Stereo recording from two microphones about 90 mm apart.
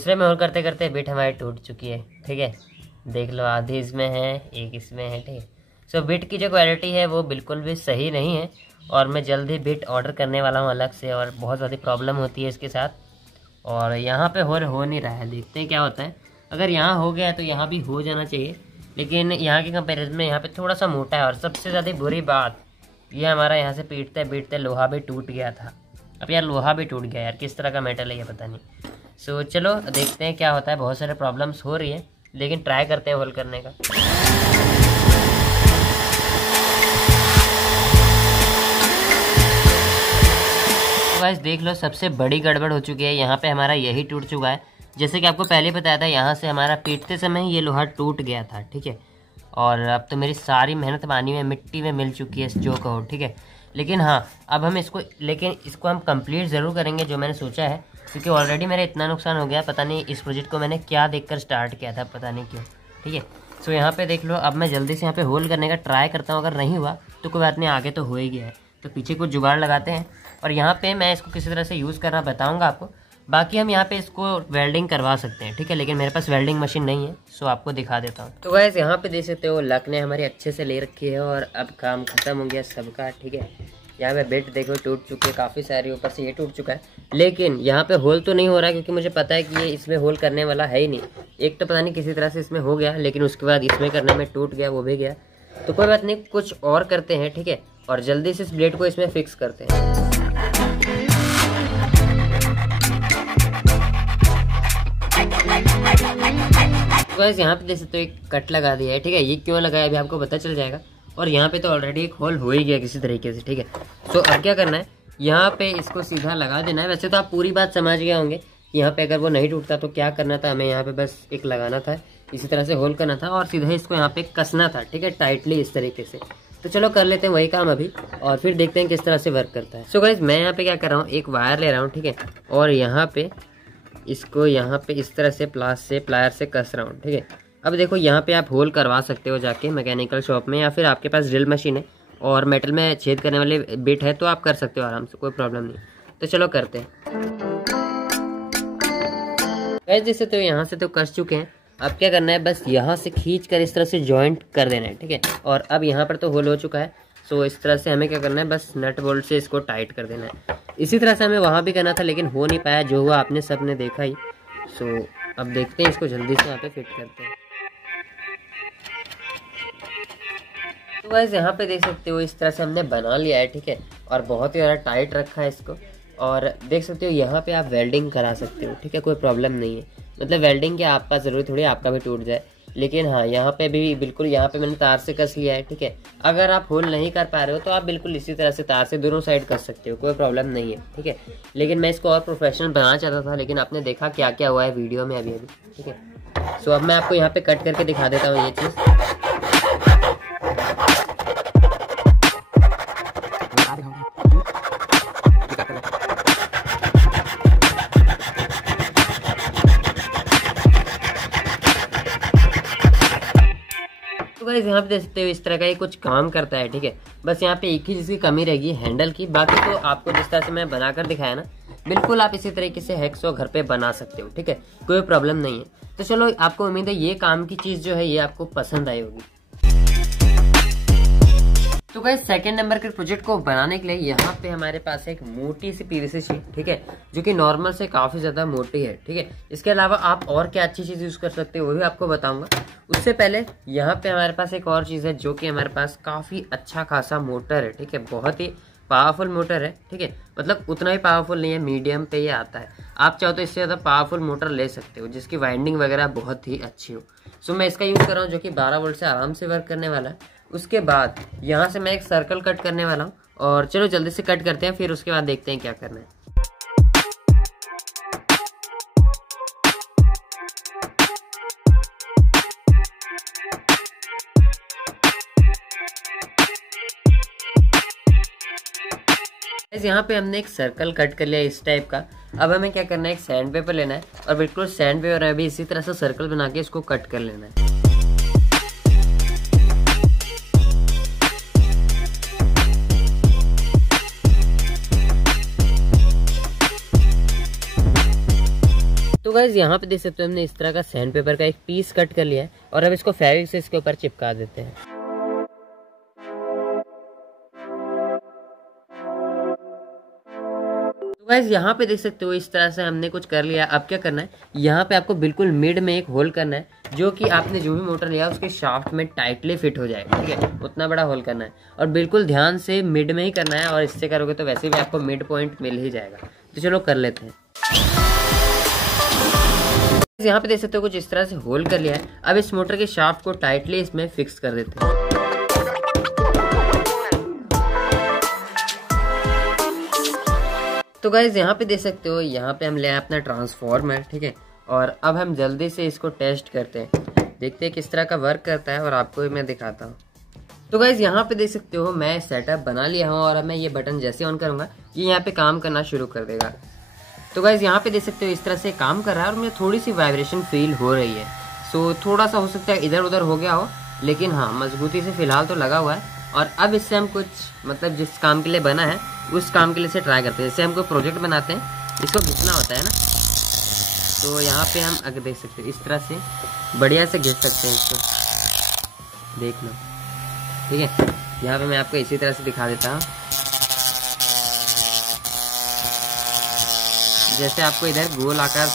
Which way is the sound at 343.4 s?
45° right (ahead or behind).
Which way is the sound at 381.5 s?
45° right (ahead or behind).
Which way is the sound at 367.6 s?
30° right (ahead or behind).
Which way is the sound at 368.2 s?
5° right (ahead or behind).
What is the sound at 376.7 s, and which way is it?
Speech, 35° right (ahead or behind).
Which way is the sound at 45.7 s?
Centre (ahead or behind).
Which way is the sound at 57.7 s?
20° left (ahead or behind).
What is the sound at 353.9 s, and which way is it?
Speech, 45° right (ahead or behind).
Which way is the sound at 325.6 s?
Centre (ahead or behind).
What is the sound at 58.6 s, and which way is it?
Speech, 5° right (ahead or behind).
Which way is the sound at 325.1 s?
25° left (ahead or behind).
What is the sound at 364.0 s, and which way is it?
Speech, 10° right (ahead or behind).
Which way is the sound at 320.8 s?
15° right (ahead or behind).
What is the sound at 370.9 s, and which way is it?
A man's voice, 15° right (ahead or behind).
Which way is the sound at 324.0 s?
10° left (ahead or behind).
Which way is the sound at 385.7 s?
35° right (ahead or behind).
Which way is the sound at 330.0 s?
5° left (ahead or behind).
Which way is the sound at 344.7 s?
25° right (ahead or behind).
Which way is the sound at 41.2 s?
Centre (ahead or behind).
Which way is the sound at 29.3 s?
Centre (ahead or behind).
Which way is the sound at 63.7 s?
Centre (ahead or behind).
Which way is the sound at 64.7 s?
30° right (ahead or behind).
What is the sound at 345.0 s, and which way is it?
Speech, 5° right (ahead or behind).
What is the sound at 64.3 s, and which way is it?
Speech, 15° right (ahead or behind).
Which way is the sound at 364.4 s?
10° left (ahead or behind).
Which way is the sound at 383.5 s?
30° right (ahead or behind).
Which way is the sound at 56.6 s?
10° left (ahead or behind).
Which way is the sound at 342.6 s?
Centre (ahead or behind).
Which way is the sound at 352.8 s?
60° right (ahead or behind).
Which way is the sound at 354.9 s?
Centre (ahead or behind).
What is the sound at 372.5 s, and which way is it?
Speech, 5° left (ahead or behind).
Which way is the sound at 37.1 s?
Centre (ahead or behind).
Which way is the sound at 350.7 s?
10° left (ahead or behind).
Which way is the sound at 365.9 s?
10° left (ahead or behind).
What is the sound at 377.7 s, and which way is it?
Ratchet, 40° left (ahead or behind).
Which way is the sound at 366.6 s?
5° right (ahead or behind).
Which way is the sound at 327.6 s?
Centre (ahead or behind).